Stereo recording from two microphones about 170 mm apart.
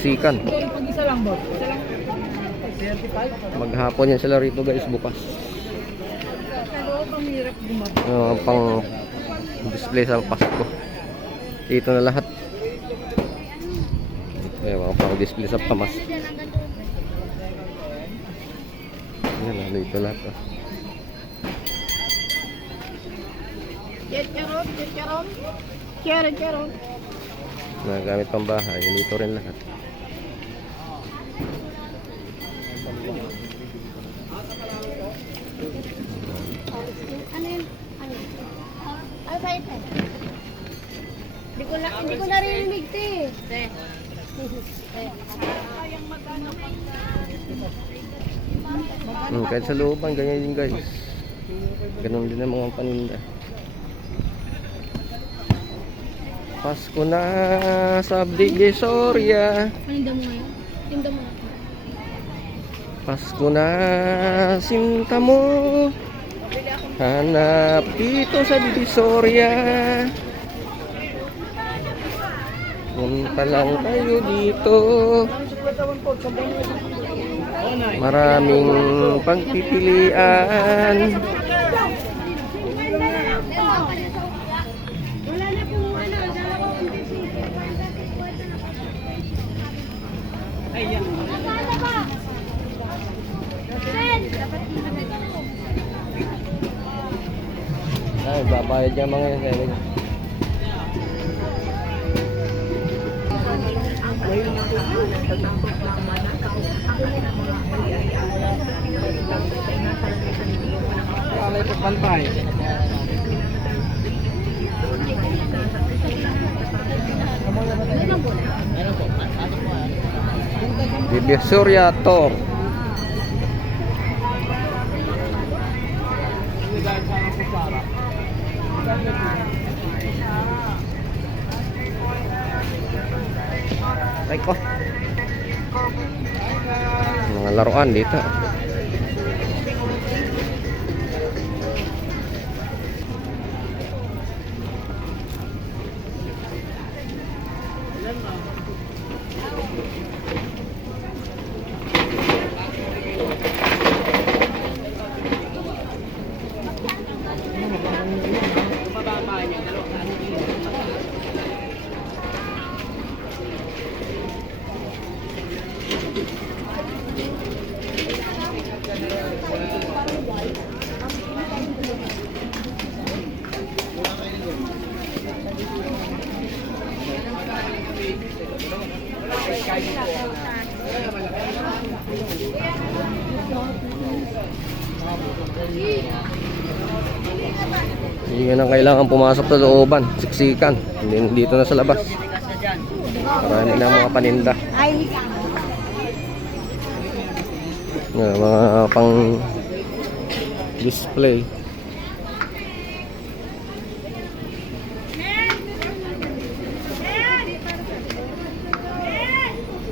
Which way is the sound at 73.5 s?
25° left (ahead or behind).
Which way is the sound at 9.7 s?
5° left (ahead or behind).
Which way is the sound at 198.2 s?
20° left (ahead or behind).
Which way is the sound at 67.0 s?
20° left (ahead or behind).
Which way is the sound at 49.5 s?
15° left (ahead or behind).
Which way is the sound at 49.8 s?
20° left (ahead or behind).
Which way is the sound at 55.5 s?
10° left (ahead or behind).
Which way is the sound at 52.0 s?
25° left (ahead or behind).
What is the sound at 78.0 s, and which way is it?
Speech, 20° left (ahead or behind).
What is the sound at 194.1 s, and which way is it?
Speech, 10° left (ahead or behind).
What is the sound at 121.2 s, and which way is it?
Speech, 20° left (ahead or behind).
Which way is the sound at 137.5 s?
10° left (ahead or behind).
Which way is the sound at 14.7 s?
30° left (ahead or behind).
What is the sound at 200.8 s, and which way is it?
Speech, 45° left (ahead or behind).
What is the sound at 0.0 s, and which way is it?
Speech, 10° left (ahead or behind).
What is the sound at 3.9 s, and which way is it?
Speech, 20° left (ahead or behind).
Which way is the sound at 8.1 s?
25° left (ahead or behind).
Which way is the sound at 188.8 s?
30° left (ahead or behind).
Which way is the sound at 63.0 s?
15° left (ahead or behind).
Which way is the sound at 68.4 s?
10° left (ahead or behind).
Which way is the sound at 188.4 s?
20° left (ahead or behind).